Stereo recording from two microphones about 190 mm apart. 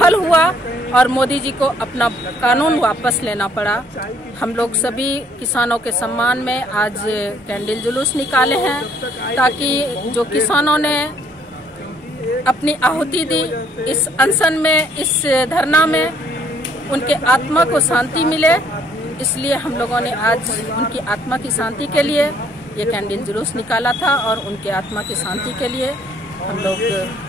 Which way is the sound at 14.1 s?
5° left (ahead or behind).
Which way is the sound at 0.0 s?
10° left (ahead or behind).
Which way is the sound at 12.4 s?
5° left (ahead or behind).